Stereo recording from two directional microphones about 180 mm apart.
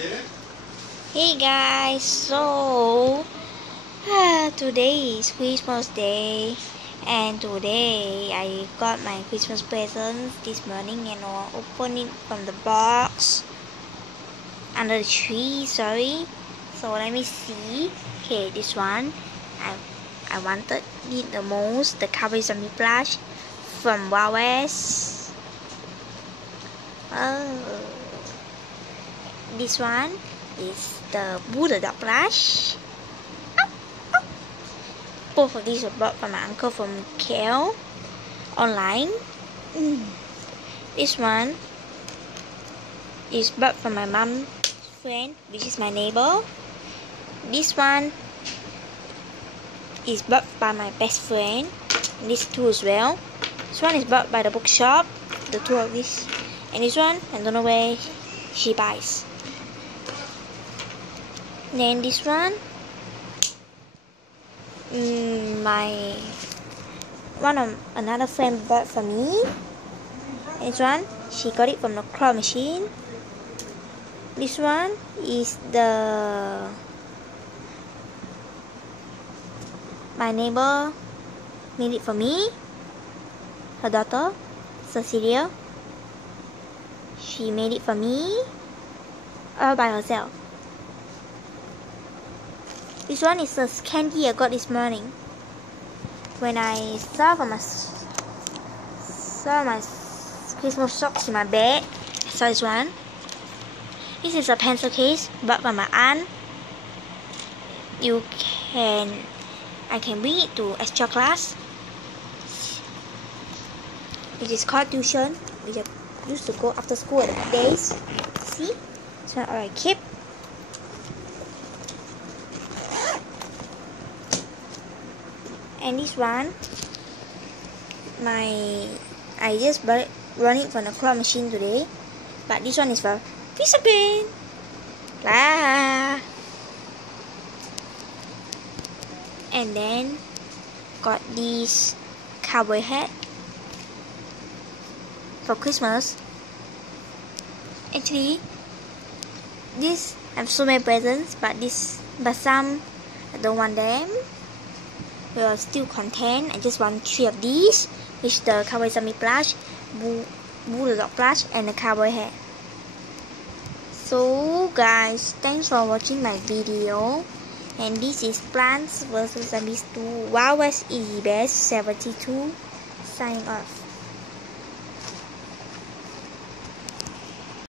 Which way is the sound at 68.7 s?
15° right (ahead or behind).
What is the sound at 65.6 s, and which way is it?
A woman's voice, 20° right (ahead or behind).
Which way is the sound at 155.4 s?
35° right (ahead or behind).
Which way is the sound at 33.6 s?
15° right (ahead or behind).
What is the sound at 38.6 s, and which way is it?
Speech, 25° right (ahead or behind).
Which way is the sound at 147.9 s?
50° right (ahead or behind).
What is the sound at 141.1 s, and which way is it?
Speech, 30° right (ahead or behind).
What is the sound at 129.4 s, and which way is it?
A woman's voice, 15° right (ahead or behind).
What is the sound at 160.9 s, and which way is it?
A woman's voice, 20° right (ahead or behind).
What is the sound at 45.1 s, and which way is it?
A woman's voice, 40° right (ahead or behind).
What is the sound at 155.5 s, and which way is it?
A woman's voice, 35° right (ahead or behind).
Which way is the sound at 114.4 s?
20° right (ahead or behind).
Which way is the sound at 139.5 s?
30° right (ahead or behind).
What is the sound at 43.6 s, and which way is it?
Speech, 20° right (ahead or behind).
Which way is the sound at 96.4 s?
Centre (ahead or behind).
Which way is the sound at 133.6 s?
40° right (ahead or behind).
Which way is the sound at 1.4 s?
10° right (ahead or behind).